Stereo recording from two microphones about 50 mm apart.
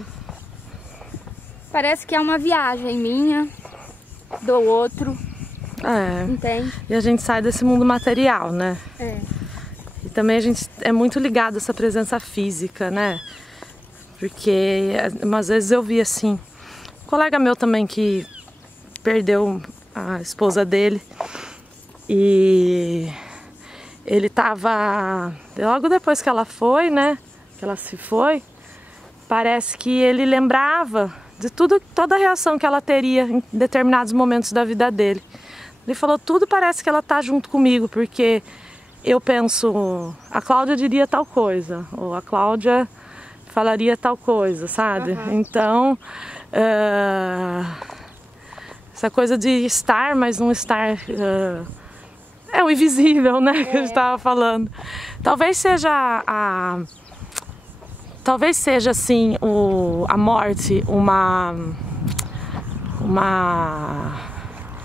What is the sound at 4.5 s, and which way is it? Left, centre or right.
Speech, left.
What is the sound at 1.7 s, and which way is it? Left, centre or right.
A woman's voice, left.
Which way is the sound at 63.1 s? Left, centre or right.
Centre.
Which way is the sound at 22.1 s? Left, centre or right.
Right.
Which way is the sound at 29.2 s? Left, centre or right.
Right.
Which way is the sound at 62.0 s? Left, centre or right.
Centre.